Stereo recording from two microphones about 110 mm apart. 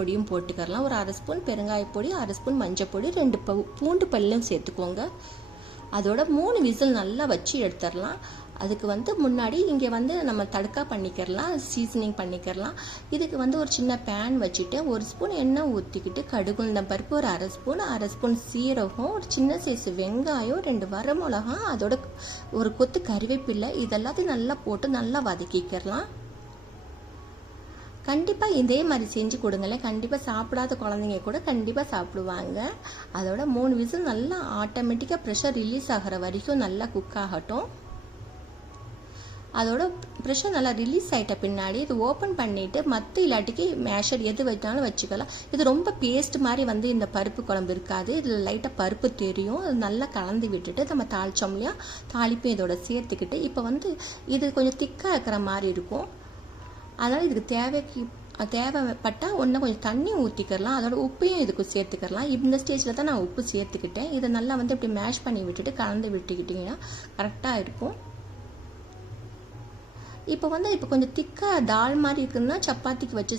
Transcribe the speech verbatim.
பொடியும் போட்டுக்கலாம். ஒரு அரை ஸ்பூன் பெருங்காய பொடி, அரை ஸ்பூன் மஞ்சள் பொடி, ரெண்டு பூண்டு பல்லும் சேர்த்துக்கோங்க. அதோட மூணு விசில் நல்லா வச்சு எடுத்துடலாம். அதுக்கு வந்து முன்னாடி இங்கே வந்து நம்ம தடுக்கா பண்ணிக்கிறலாம், சீசனிங் பண்ணிக்கிறலாம். இதுக்கு வந்து ஒரு சின்ன பேன் வச்சுட்டு ஒரு ஸ்பூன் எண்ணெய் ஊற்றிக்கிட்டு கடுகு உளுந்தம் பருப்பு ஒரு அரை ஸ்பூன், அரை ஸ்பூன் சீரகம், ஒரு சின்ன சைஸு வெங்காயம், ரெண்டு வரமிளகா, அதோட ஒரு கொத்து கறிவேப்பிலை, இதெல்லாத்தையும் நல்லா போட்டு நல்லா வதக்கிக்கிறலாம். கண்டிப்பாக இதே மாதிரி செஞ்சு கொடுங்களேன். கண்டிப்பாக சாப்பிடாத குழந்தைங்க கூட கண்டிப்பாக சாப்பிடுவாங்க. அதோட மூணு விசில் நல்லா ஆட்டோமேட்டிக்காக ப்ரெஷர் ரிலீஸ் ஆகிற வரைக்கும் நல்லா குக் ஆகட்டும். அதோட ப்ரெஷர் நல்லா ரிலீஸ் ஆகிட்ட பின்னாடி இது ஓப்பன் பண்ணிவிட்டு மற்ற இல்லாட்டிக்கு மேஷர் எது வச்சாலும் வச்சுக்கலாம். இது ரொம்ப பேஸ்ட் மாதிரி வந்து இந்த பருப்பு குழம்பு இருக்காது. இதில் லைட்டாக பருப்பு தெரியும். அது நல்லா கலந்து விட்டுட்டு நம்ம தாளிச்சோம் இல்லையா, தாளிப்பும் இதோட சேர்த்துக்கிட்டு இப்போ வந்து இது கொஞ்சம் திக்காக இருக்கிற மாதிரி இருக்கும். அதனால் இதுக்கு தேவைக்கு தேவைப்பட்டால் ஒன்று கொஞ்சம் தண்ணி ஊற்றிக்கிறலாம். அதோட உப்பையும் இதுக்கு சேர்த்துக்கலாம். இந்த ஸ்டேஜில் தான் நான் உப்பு சேர்த்துக்கிட்டேன். இதை நல்லா வந்து இப்படி மேஷ் பண்ணி விட்டுட்டு கலந்து விட்டுக்கிட்டிங்கன்னா கரெக்டாக இருக்கும். இப்போ வந்து இப்போ கொஞ்சம் திக்காக தால் மாதிரி இருக்குதுன்னா சப்பாத்திக்கு வச்சு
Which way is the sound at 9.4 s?
50° right (ahead or behind).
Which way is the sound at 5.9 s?
55° right (ahead or behind).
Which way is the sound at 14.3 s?
40° right (ahead or behind).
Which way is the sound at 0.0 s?
55° right (ahead or behind).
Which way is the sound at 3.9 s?
60° right (ahead or behind).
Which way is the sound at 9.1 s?
30° right (ahead or behind).